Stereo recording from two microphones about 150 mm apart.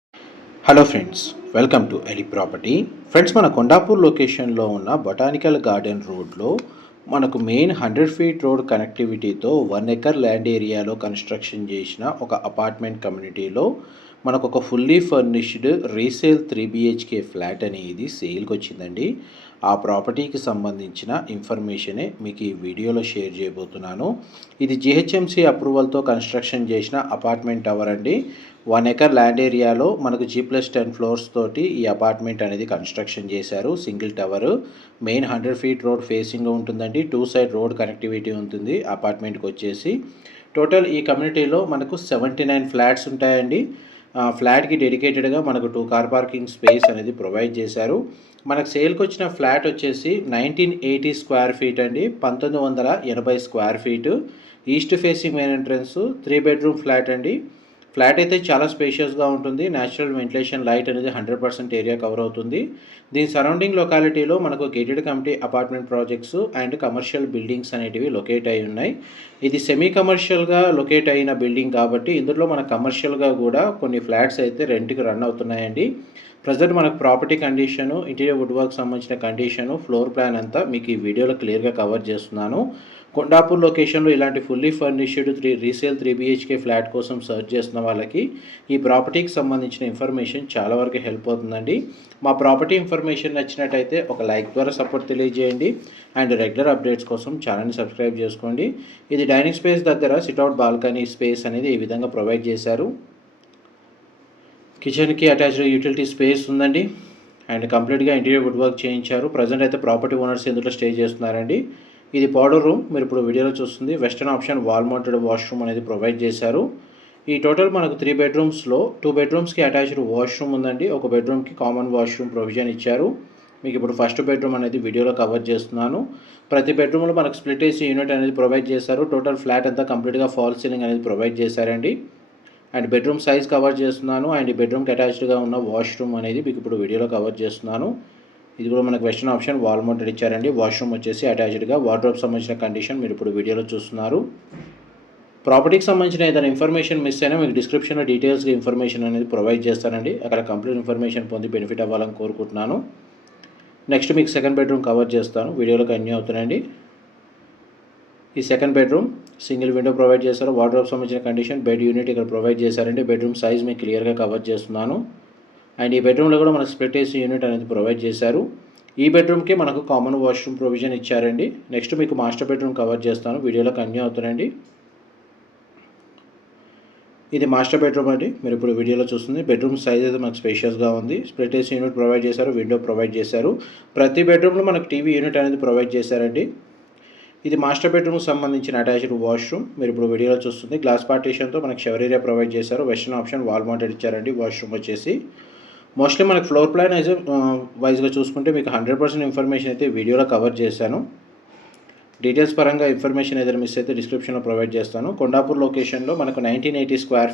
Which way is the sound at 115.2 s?
40° left (ahead or behind).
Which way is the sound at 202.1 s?
40° left (ahead or behind).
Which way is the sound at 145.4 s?
40° left (ahead or behind).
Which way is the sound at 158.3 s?
40° left (ahead or behind).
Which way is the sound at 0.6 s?
35° left (ahead or behind).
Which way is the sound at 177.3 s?
40° left (ahead or behind).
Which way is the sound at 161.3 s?
40° left (ahead or behind).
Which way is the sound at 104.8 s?
45° left (ahead or behind).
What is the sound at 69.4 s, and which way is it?
Speech, 40° left (ahead or behind).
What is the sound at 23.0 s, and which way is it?
Speech, 30° left (ahead or behind).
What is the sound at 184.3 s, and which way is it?
Speech, 45° left (ahead or behind).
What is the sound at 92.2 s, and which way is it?
Speech, 40° left (ahead or behind).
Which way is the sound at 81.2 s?
40° left (ahead or behind).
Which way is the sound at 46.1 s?
40° left (ahead or behind).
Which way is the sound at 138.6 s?
35° left (ahead or behind).